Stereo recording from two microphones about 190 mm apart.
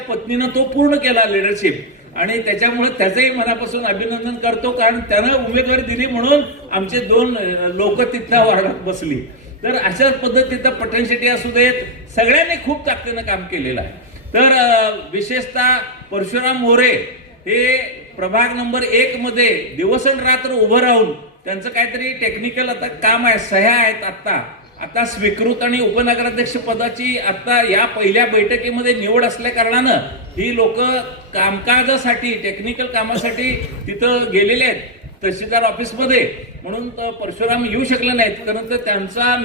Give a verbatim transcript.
पत्नीनं तो पूर्ण केला लिडरशिप आणि त्याच्यामुळे त्याचंही मनापासून अभिनंदन करतो, कारण त्यानं उमेदवारी दिली म्हणून आमचे दोन लोक तिथल्या वार्डात बसली. तर अशाच पद्धतीचं पटण शेट्टी असू देत, सगळ्यांनी खूप ताकदीनं काम केलेलं आहे. तर विशेषतः परशुराम मोरे हे प्रभाग नंबर एक मध्ये दिवस आणि रात्र उभं राहून त्यांचं काहीतरी टेक्निकल आता काम आहे, सह्या आहेत आता आता स्वीकृत आणि उपनगराध्यक्ष पदाची आता या पहिल्या बैठकीमध्ये निवड असल्या कारणानं ही लोक कामकाजासाठी टेक्निकल कामासाठी तिथं गेलेले आहेत तहसीलदार ऑफिसमध्ये, म्हणून परशुराम येऊ शकले नाहीत. कारण त्यांचा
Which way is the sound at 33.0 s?
35° left (ahead or behind).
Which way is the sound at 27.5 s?
45° right (ahead or behind).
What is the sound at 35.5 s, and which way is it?
A man's voice, 45° right (ahead or behind).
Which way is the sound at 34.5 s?
35° left (ahead or behind).